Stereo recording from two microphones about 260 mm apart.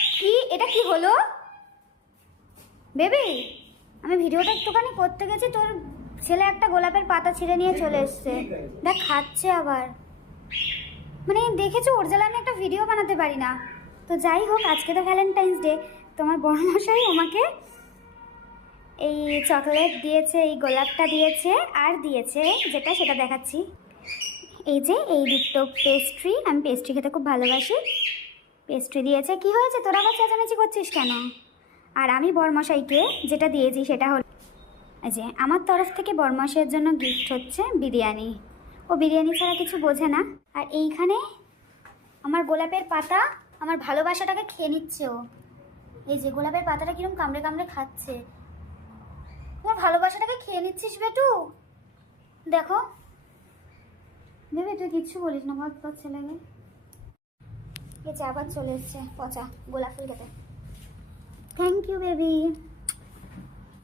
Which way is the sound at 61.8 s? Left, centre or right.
Centre.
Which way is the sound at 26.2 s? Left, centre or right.
Centre.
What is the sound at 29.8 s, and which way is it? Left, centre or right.
Speech, centre.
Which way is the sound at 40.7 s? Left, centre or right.
Centre.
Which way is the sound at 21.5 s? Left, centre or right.
Left.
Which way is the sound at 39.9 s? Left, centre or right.
Left.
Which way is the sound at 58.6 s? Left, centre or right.
Centre.